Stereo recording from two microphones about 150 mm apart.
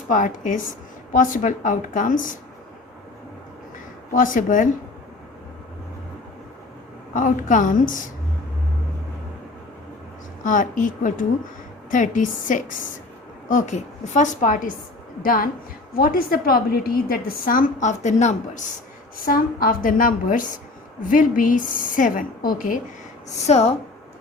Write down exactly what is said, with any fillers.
part is possible outcomes. Possible outcomes are equal to thirty-six. Okay, the first part is done. What is the probability that the sum of the numbers sum of the numbers will be seven? Okay, so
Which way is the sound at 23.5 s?
45° left (ahead or behind).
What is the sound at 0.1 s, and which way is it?
A woman's voice, 60° left (ahead or behind).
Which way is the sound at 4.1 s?
65° left (ahead or behind).